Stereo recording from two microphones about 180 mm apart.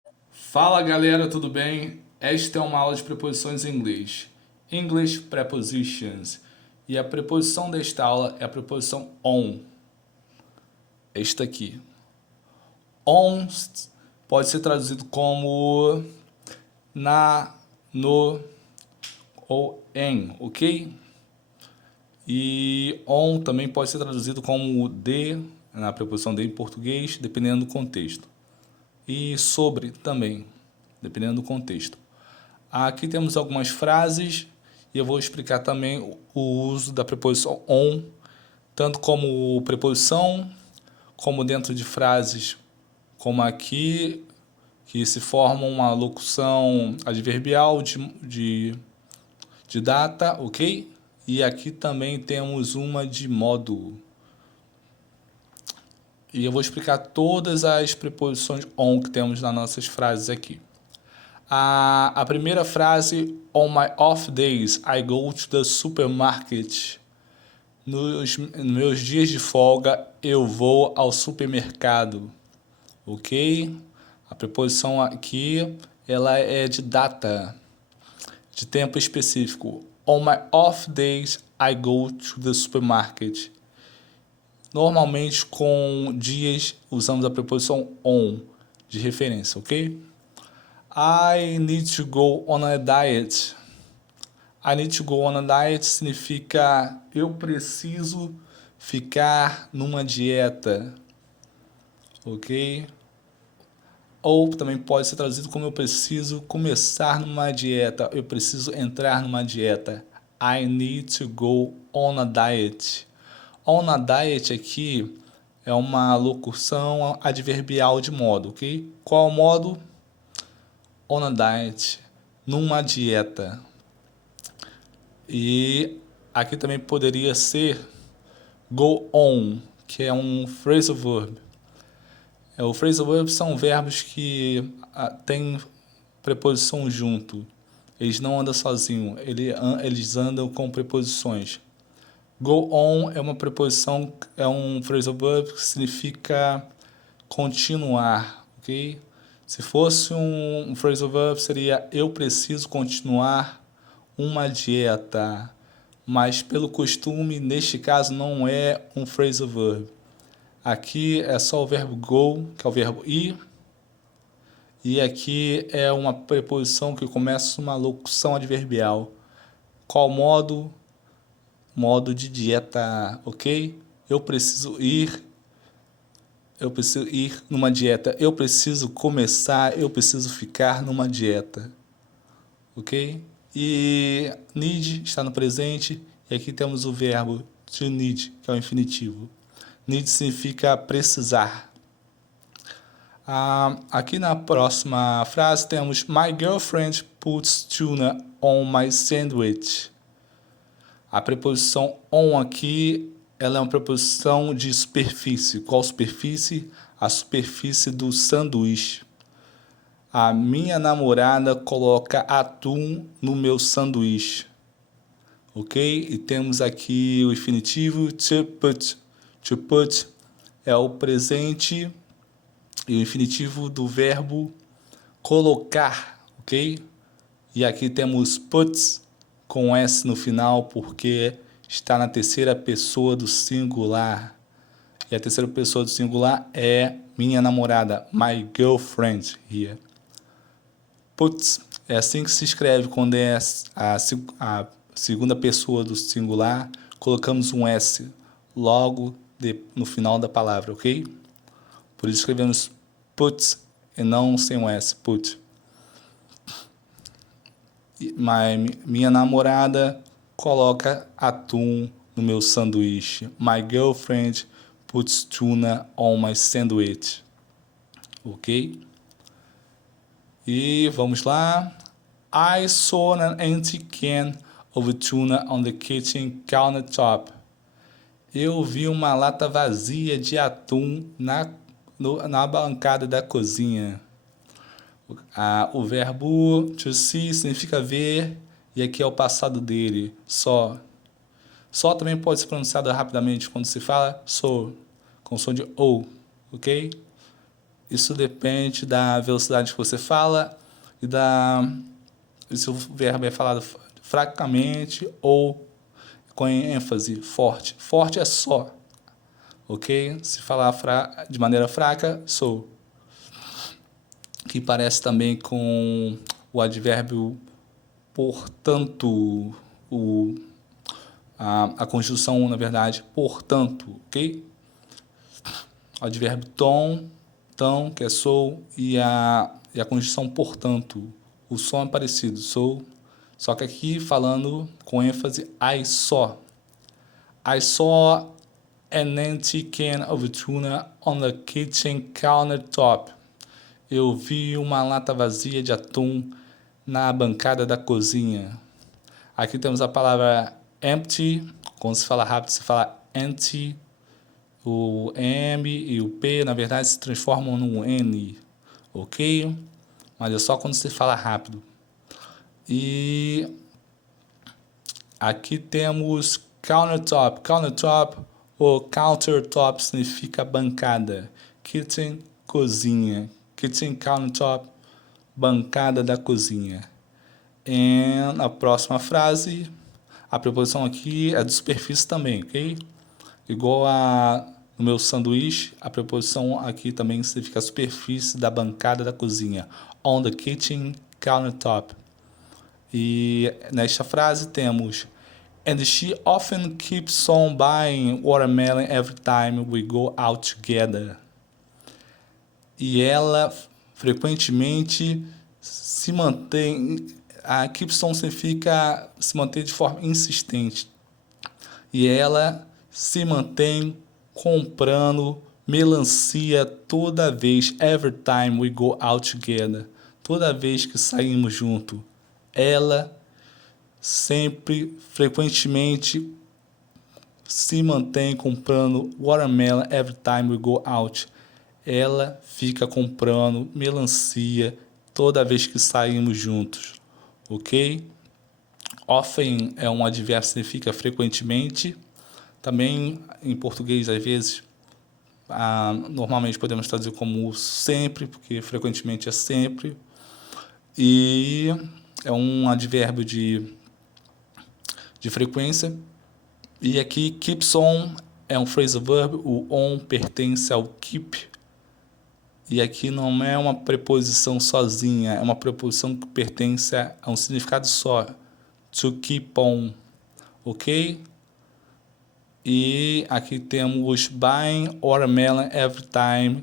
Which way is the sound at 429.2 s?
35° left (ahead or behind).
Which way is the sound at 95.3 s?
40° left (ahead or behind).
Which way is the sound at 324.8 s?
35° left (ahead or behind).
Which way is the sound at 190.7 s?
35° left (ahead or behind).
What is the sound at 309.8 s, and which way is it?
Speech, 40° left (ahead or behind).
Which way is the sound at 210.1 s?
40° left (ahead or behind).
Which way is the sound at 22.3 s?
40° left (ahead or behind).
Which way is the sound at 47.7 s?
35° left (ahead or behind).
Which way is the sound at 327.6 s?
35° left (ahead or behind).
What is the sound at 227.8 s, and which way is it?
Speech, 35° left (ahead or behind).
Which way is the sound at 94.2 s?
40° left (ahead or behind).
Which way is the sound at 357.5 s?
35° left (ahead or behind).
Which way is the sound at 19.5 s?
50° left (ahead or behind).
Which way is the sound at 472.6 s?
40° left (ahead or behind).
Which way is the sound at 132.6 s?
40° left (ahead or behind).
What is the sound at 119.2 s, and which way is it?
Speech, 30° left (ahead or behind).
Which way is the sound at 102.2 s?
40° left (ahead or behind).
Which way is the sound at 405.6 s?
35° left (ahead or behind).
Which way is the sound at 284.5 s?
40° left (ahead or behind).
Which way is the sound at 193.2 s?
40° left (ahead or behind).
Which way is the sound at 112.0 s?
30° left (ahead or behind).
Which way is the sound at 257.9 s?
35° left (ahead or behind).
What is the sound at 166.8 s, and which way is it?
Speech, 30° left (ahead or behind).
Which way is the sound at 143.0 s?
35° left (ahead or behind).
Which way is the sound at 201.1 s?
40° left (ahead or behind).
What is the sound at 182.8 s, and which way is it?
Speech, 35° left (ahead or behind).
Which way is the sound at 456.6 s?
40° left (ahead or behind).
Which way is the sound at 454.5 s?
35° left (ahead or behind).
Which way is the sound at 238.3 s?
40° left (ahead or behind).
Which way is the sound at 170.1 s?
25° left (ahead or behind).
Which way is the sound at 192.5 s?
40° left (ahead or behind).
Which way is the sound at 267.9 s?
35° left (ahead or behind).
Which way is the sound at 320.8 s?
35° left (ahead or behind).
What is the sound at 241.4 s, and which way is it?
Speech, 35° left (ahead or behind).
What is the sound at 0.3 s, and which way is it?
Speech, 45° left (ahead or behind).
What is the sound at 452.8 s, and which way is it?
Speech, 40° left (ahead or behind).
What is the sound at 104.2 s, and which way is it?
Speech, 40° left (ahead or behind).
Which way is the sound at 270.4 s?
40° left (ahead or behind).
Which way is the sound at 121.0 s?
35° left (ahead or behind).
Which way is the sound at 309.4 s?
40° left (ahead or behind).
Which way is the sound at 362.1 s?
40° left (ahead or behind).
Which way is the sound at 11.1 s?
40° left (ahead or behind).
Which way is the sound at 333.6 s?
35° left (ahead or behind).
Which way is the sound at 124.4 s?
35° left (ahead or behind).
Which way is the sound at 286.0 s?
40° left (ahead or behind).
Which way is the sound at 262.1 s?
35° left (ahead or behind).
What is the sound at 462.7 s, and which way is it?
Speech, 35° left (ahead or behind).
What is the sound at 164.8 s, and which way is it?
Speech, 35° left (ahead or behind).